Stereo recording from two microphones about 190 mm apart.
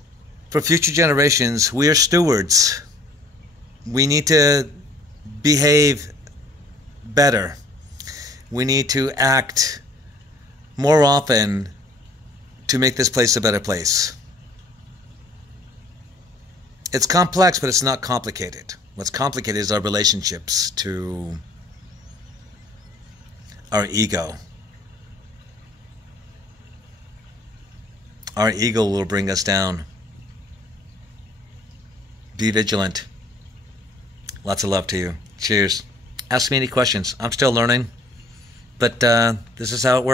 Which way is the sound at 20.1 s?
20° right (ahead or behind).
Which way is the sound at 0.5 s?
15° right (ahead or behind).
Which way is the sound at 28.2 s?
20° right (ahead or behind).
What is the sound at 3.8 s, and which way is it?
A man's voice, 15° right (ahead or behind).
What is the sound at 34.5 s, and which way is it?
Speech, 15° right (ahead or behind).